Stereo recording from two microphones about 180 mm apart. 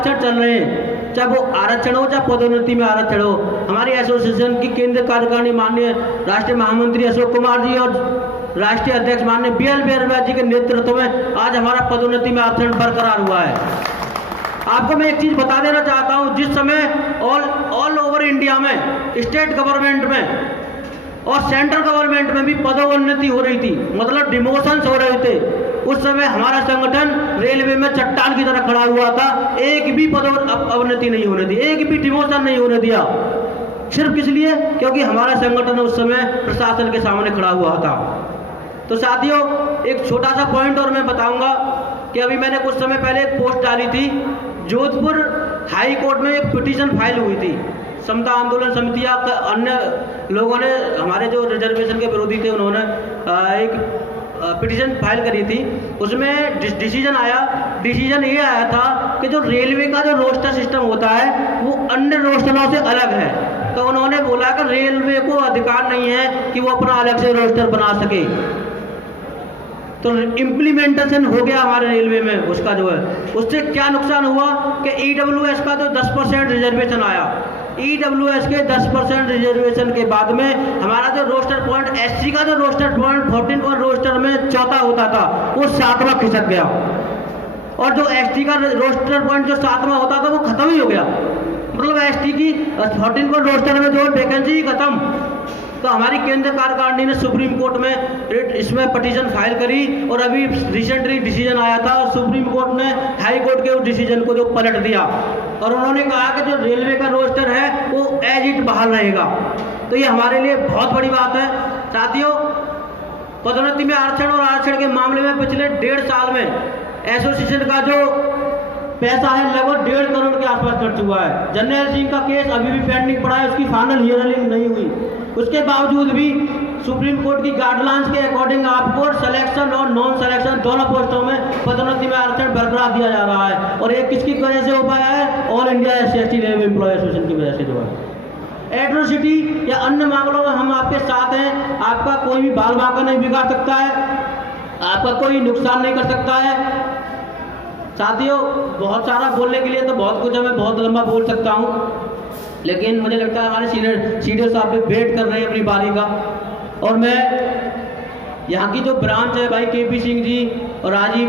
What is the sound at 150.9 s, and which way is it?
Speech, 40° right (ahead or behind).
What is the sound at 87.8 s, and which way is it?
Speech, 10° right (ahead or behind).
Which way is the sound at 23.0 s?
10° right (ahead or behind).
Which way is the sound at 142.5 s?
40° right (ahead or behind).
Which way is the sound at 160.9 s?
35° left (ahead or behind).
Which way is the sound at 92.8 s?
10° right (ahead or behind).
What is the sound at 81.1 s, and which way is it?
Speech, 10° right (ahead or behind).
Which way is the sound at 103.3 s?
10° right (ahead or behind).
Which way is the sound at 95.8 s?
10° right (ahead or behind).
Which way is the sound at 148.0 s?
35° left (ahead or behind).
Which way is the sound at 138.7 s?
35° left (ahead or behind).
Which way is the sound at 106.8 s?
10° right (ahead or behind).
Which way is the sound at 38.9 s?
10° right (ahead or behind).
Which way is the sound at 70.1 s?
10° right (ahead or behind).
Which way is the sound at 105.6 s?
40° right (ahead or behind).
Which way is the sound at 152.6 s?
40° right (ahead or behind).